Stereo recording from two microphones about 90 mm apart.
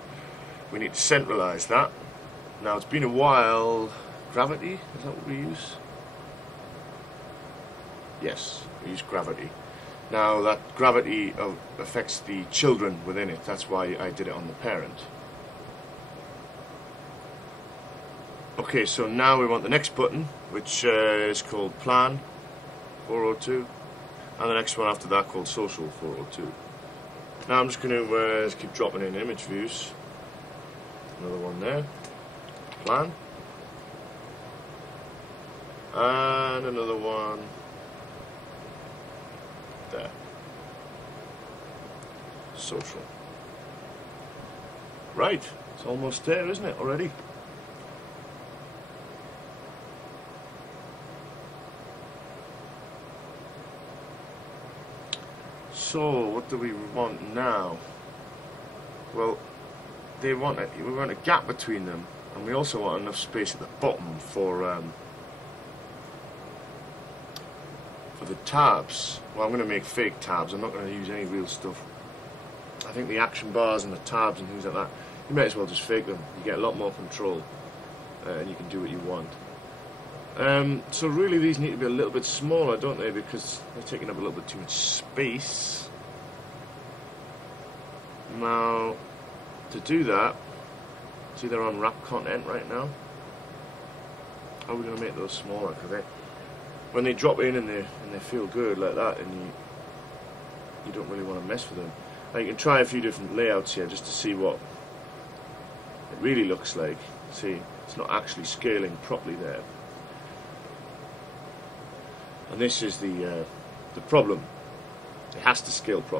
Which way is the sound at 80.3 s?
15° right (ahead or behind).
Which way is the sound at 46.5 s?
20° right (ahead or behind).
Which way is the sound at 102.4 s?
15° right (ahead or behind).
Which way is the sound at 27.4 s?
5° right (ahead or behind).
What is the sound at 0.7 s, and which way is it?
A man's voice, 5° right (ahead or behind).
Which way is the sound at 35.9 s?
Centre (ahead or behind).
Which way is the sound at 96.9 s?
5° right (ahead or behind).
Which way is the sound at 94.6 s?
10° right (ahead or behind).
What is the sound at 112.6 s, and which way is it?
Speech, 15° right (ahead or behind).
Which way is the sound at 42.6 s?
5° left (ahead or behind).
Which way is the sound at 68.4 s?
5° right (ahead or behind).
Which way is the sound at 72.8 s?
15° right (ahead or behind).